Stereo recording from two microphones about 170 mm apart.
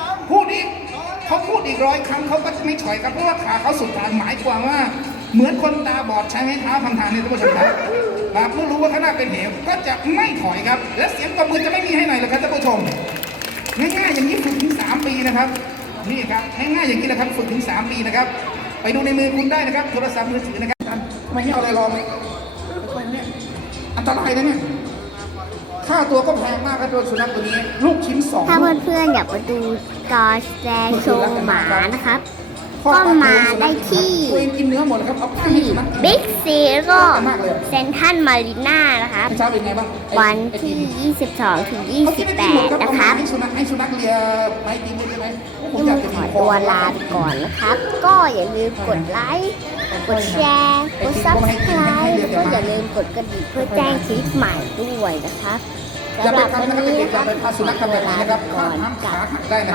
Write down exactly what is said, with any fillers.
พูดอีกเขาพูดอีกร้อยครั้งเขาก็จะไม่ถอยครับเพราะว่าขาเขาสุดทางหมายความว่าเหมือนคนตาบอดใช้ไม้เท้าทำทางในท่านผู้ชมครับหากผู้รู้ว่าข้างหน้าเป็นเหวก็จะไม่ถอยครับและเสียงตบมือจะไม่มีให้หน่อยเลยครับท่านผู้ชมง่ายๆอย่างนี้ฝึกถึงสามปีนะครับนี่ครับง่ายๆอย่างนี้แหละครับฝึกถึงสามปีนะครับไปดูในมือคุณได้นะครับโทรศัพท์มือถือนะครับทำไมเนี่ยเอาอะไรรอไหมเนี่ยอันตรายนะเนี่ยค่าตัวก็แพงมากครับตัวสุนัขตัวนี้ลูกชิ้นสองถ้าเพื่อนๆอยากมาดูกอสแลโชว์หมานะครับก็มาได้ที่บิ๊กซีก็เซ็นทรัลมารีน่านะครับวันที่ยี่สิบสองถึงยี่สิบแปดนะครับขอตัวลาไปก่อนนะครับก็อย่าลืมกดไลค์กดแชร์กดซับสไครต์แล้วก็อย่าลืมกดกระดิ่งเพื่อแจ้งคลิปใหม่ด้วยนะครับสำหรับวันนี้นะครับขอลาไปก่อนกับ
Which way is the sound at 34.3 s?
30° right (ahead or behind).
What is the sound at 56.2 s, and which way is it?
A woman's voice, 30° right (ahead or behind).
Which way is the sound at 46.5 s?
20° right (ahead or behind).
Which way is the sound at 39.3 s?
30° right (ahead or behind).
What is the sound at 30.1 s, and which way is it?
Speech, 15° right (ahead or behind).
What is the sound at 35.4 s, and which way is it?
A woman's voice, 5° right (ahead or behind).